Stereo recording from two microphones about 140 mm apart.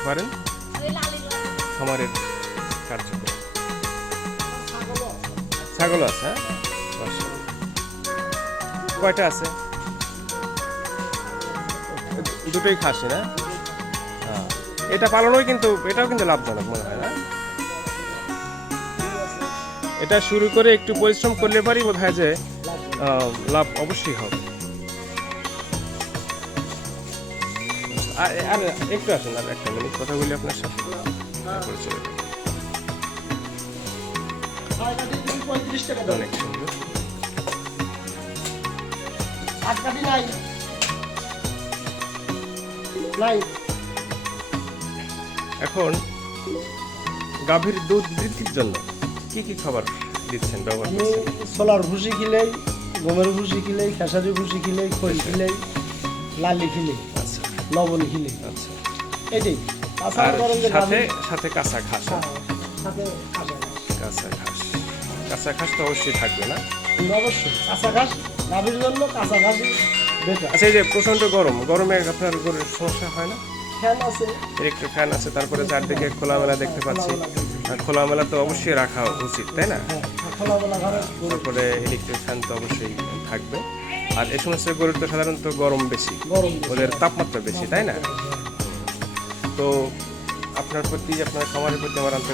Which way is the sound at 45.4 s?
Centre (ahead or behind).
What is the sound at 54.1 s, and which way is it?
Speech, 5° right (ahead or behind).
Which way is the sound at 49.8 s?
Centre (ahead or behind).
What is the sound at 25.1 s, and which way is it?
Music, centre (ahead or behind).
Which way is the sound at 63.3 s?
Centre (ahead or behind).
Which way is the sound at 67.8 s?
Centre (ahead or behind).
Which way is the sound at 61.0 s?
Centre (ahead or behind).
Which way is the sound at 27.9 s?
20° right (ahead or behind).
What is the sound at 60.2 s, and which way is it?
Speech, 20° right (ahead or behind).